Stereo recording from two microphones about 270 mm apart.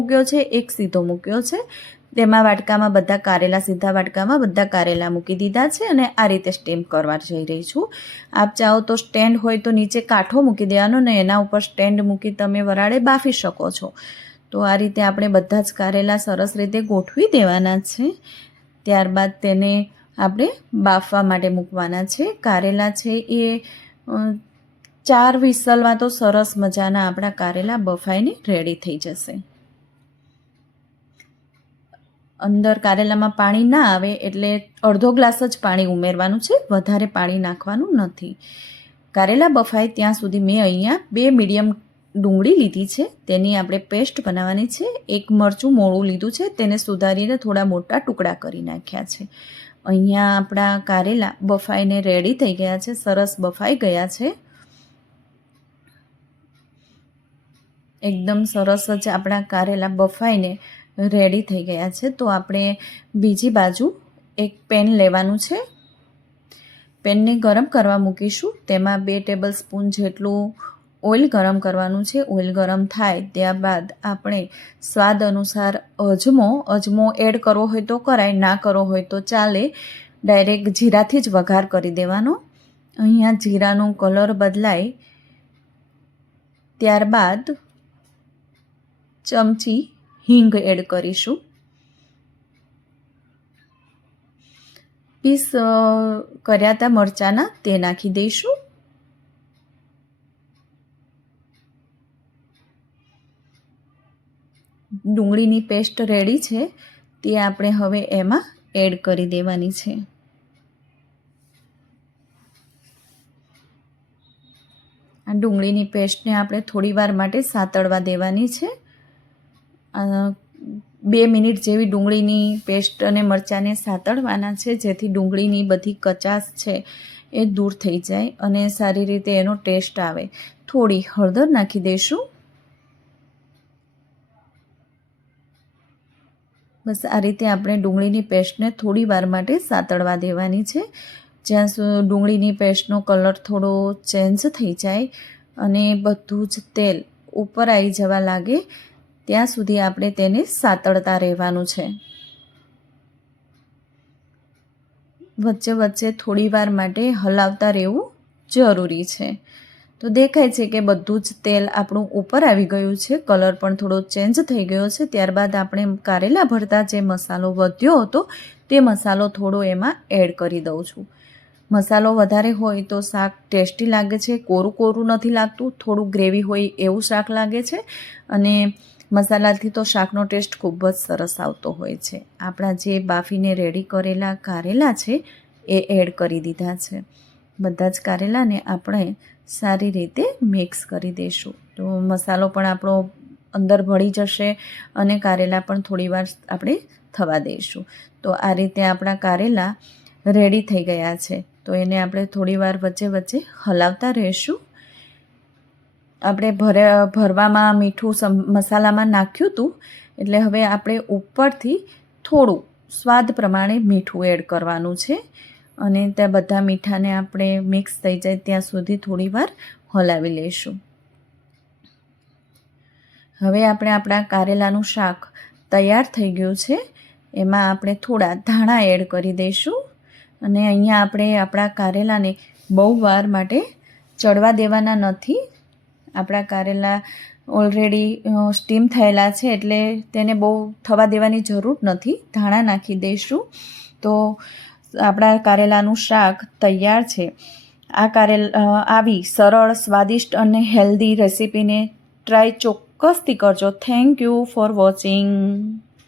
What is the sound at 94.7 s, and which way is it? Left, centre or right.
Speech, centre.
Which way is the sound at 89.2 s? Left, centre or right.
Centre.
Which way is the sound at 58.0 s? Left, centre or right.
Centre.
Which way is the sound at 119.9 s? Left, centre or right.
Centre.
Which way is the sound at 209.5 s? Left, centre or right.
Centre.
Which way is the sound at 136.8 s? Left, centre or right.
Centre.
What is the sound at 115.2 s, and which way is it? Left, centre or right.
Speech, centre.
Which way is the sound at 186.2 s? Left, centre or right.
Centre.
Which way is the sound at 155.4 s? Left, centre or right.
Centre.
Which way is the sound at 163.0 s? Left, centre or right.
Centre.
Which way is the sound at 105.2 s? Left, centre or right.
Centre.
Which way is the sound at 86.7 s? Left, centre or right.
Centre.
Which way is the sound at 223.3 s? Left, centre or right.
Centre.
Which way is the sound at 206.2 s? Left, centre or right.
Centre.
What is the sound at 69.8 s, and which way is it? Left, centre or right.
A woman's voice, centre.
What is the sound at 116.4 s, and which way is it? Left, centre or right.
Speech, centre.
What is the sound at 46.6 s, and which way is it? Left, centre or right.
Speech, centre.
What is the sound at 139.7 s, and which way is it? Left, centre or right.
Speech, centre.